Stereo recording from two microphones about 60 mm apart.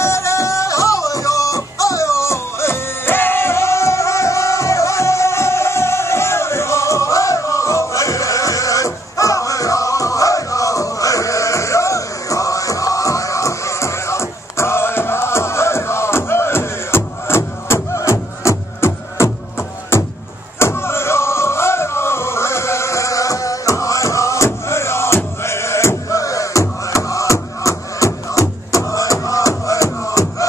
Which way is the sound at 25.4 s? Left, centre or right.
Left.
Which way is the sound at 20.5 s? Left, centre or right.
Left.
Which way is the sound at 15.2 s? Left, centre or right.
Left.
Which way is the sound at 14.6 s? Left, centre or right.
Left.